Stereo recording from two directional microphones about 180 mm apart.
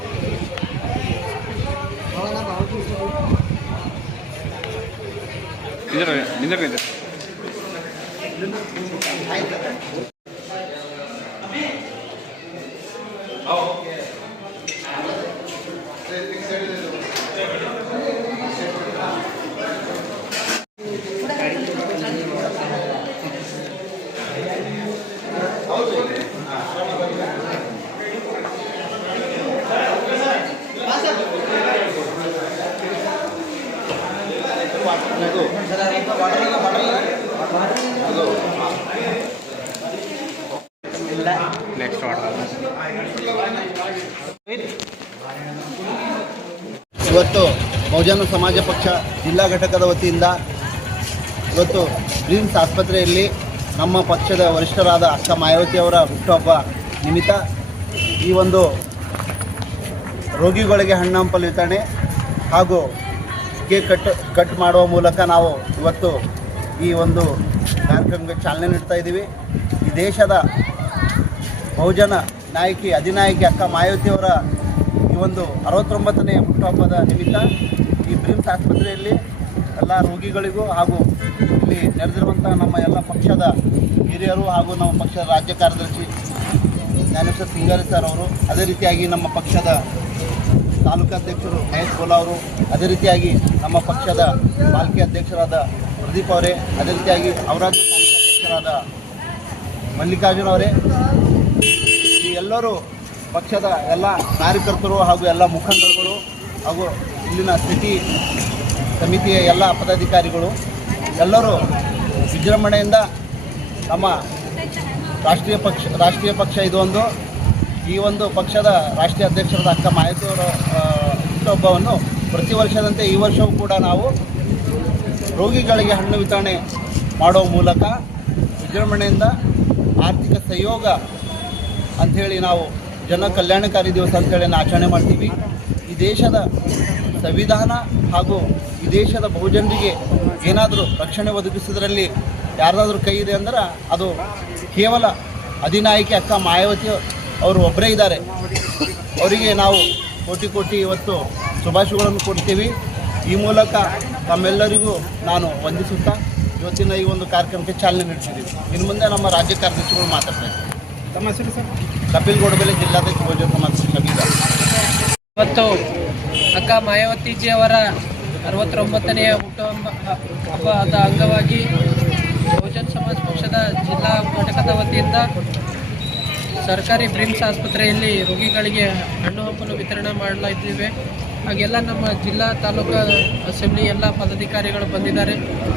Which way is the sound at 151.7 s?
10° right (ahead or behind).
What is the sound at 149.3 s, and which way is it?
Speech, 5° right (ahead or behind).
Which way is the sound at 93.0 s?
10° right (ahead or behind).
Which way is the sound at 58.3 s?
10° right (ahead or behind).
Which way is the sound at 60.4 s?
Centre (ahead or behind).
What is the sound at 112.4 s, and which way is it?
Speech, 5° right (ahead or behind).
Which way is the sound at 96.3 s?
10° right (ahead or behind).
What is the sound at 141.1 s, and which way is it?
Speech, 10° right (ahead or behind).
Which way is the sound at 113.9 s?
5° right (ahead or behind).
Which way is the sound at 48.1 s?
15° right (ahead or behind).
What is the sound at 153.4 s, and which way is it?
Speech, 10° right (ahead or behind).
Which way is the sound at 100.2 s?
10° right (ahead or behind).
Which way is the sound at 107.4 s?
10° right (ahead or behind).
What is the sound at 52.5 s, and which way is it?
Speech, 10° right (ahead or behind).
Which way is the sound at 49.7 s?
15° right (ahead or behind).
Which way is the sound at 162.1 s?
5° right (ahead or behind).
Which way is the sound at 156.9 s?
10° right (ahead or behind).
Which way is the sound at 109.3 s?
10° right (ahead or behind).